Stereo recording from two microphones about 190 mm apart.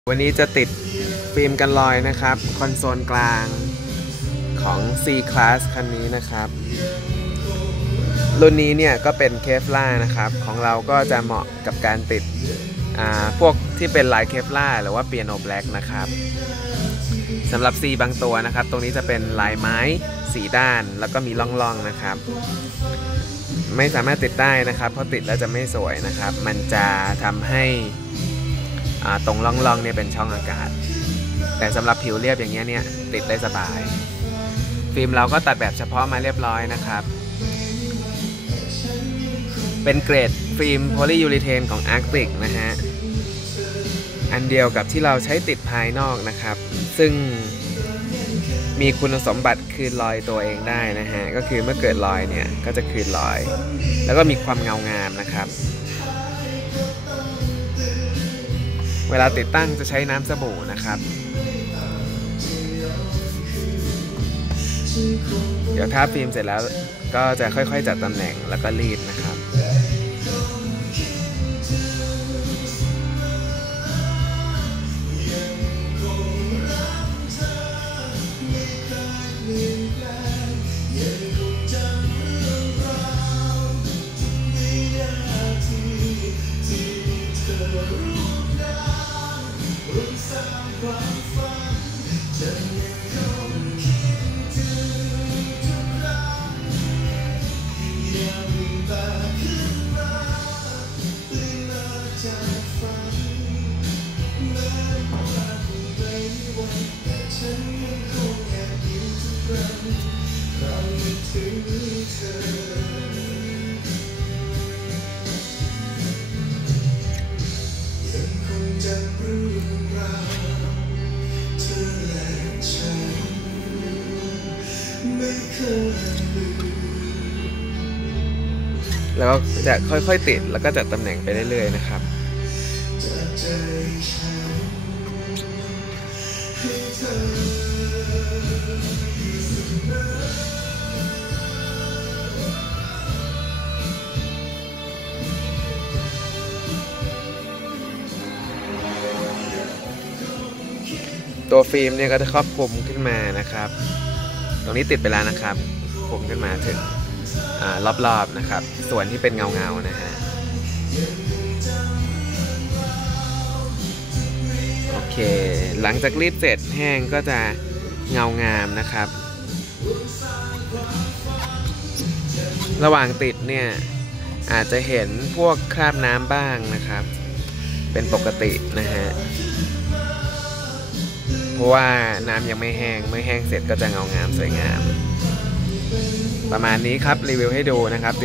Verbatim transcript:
วันนี้จะติดฟิล์มกันรอยนะครับคอนโซลกลางของ C-Class คันนี้นะครับรุ่นนี้เนี่ยก็เป็นเคฟลาร์นะครับของเราก็จะเหมาะกับการติดพวกที่เป็นลายเคฟลาร์หรือว่าเปียโนแบล็กนะครับสำหรับ C บางตัวนะครับตรงนี้จะเป็นลายไม้สีด้านแล้วก็มีร่องๆนะครับไม่สามารถติดได้นะครับเพราะติดแล้วจะไม่สวยนะครับมันจะทำให้ตรงร่องๆเนี่ยเป็นช่องอากาศแต่สำหรับผิวเรียบอย่างเงี้ยเนี่ยติดได้สบายฟิล์มเราก็ตัดแบบเฉพาะมาเรียบร้อยนะครับเป็นเกรดฟิล์มโพลียูรีเทนของ Arctic นะฮะอันเดียวกับที่เราใช้ติดภายนอกนะครับซึ่งมีคุณสมบัติคืนรอยตัวเองได้นะฮะก็คือเมื่อเกิดรอยเนี่ยก็จะคืนรอยแล้วก็มีความเงางามนะครับเวลาติดตั้งจะใช้น้ำสบู่นะครับเดี๋ยวทาฟิล์มเสร็จแล้วก็จะค่อยๆจัดตำแหน่งแล้วก็รีดนะครับแล้วจะค่อยๆติดแล้วก็จัดตำแหน่งไปเรื่อยๆนะครับตัวฟิล์มเนี่ยก็จะครอบคลุมขึ้นมานะครับตรงนี้ติดไปแล้วนะครับคลุมขึ้นมาถึงรอบๆนะครับส่วนที่เป็นเงาๆนะฮะโอเคหลังจากรีดเสร็จแห้งก็จะเงางามนะครับระหว่างติดเนี่ยอาจจะเห็นพวกคราบน้ำบ้างนะครับเป็นปกตินะฮะเพราะว่าน้ำยังไม่แห้งเมื่อแห้งเสร็จก็จะเงางามสวยงามประมาณนี้ครับรีวิวให้ดูนะครับ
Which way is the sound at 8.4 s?
10° left (ahead or behind).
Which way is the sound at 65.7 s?
5° left (ahead or behind).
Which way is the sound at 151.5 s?
5° left (ahead or behind).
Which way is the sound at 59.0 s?
5° left (ahead or behind).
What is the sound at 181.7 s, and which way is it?
Speech, centre (ahead or behind).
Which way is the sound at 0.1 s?
10° left (ahead or behind).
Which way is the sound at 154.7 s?
5° left (ahead or behind).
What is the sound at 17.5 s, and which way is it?
Speech, 5° left (ahead or behind).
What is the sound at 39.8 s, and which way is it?
Speech, 5° left (ahead or behind).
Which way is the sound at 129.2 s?
5° left (ahead or behind).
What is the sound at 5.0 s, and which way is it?
Speech, 20° left (ahead or behind).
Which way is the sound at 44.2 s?
10° left (ahead or behind).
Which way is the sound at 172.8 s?
Centre (ahead or behind).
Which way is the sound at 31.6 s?
5° left (ahead or behind).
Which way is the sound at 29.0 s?
5° left (ahead or behind).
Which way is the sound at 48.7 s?
5° left (ahead or behind).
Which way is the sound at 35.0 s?
5° left (ahead or behind).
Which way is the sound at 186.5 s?
5° left (ahead or behind).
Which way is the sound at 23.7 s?
10° left (ahead or behind).